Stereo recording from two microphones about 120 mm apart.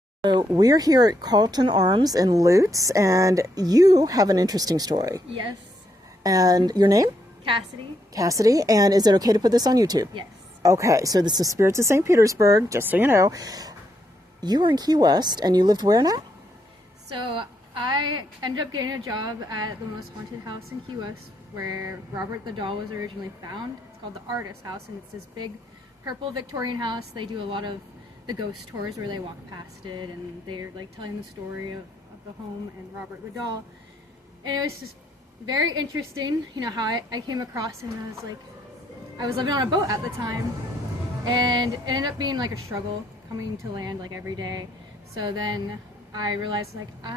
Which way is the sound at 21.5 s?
30° right (ahead or behind).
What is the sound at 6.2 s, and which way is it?
Speech, 30° right (ahead or behind).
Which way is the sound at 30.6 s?
40° right (ahead or behind).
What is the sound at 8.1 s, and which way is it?
A woman's voice, 30° right (ahead or behind).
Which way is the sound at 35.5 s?
35° right (ahead or behind).